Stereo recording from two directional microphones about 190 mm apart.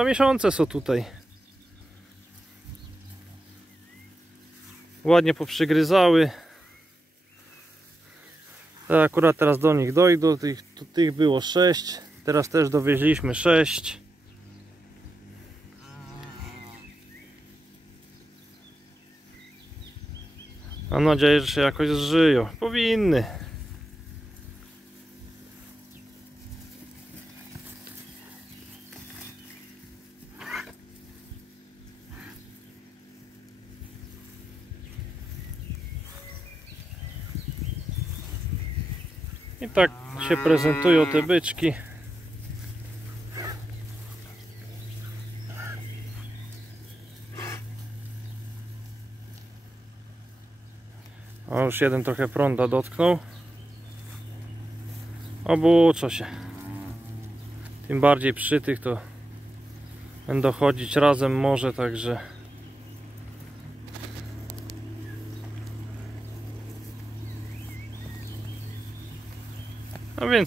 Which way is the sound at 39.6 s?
5° right (ahead or behind).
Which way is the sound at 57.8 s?
10° right (ahead or behind).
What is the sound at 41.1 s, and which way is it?
Speech, 5° right (ahead or behind).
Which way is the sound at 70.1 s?
Centre (ahead or behind).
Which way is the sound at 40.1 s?
5° right (ahead or behind).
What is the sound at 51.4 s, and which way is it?
Speech, 10° right (ahead or behind).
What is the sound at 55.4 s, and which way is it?
Speech, 5° right (ahead or behind).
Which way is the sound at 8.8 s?
10° right (ahead or behind).